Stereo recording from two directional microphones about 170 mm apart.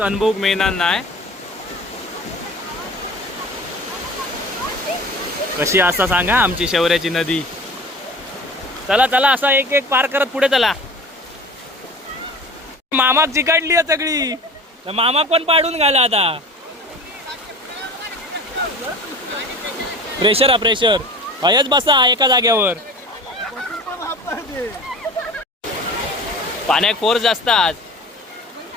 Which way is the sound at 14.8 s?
35° right (ahead or behind).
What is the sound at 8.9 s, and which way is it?
Speech, 10° right (ahead or behind).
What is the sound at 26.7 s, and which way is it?
Speech, 5° left (ahead or behind).